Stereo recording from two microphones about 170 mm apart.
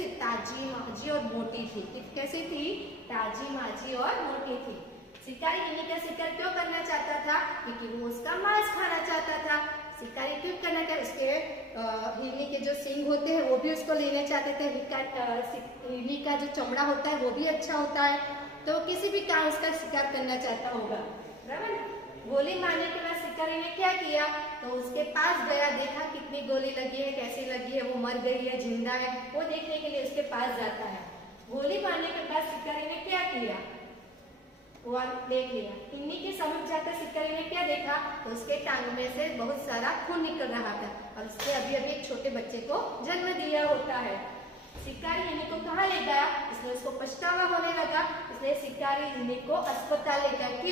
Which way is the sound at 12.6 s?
20° left (ahead or behind).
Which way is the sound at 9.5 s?
15° left (ahead or behind).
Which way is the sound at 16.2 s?
25° left (ahead or behind).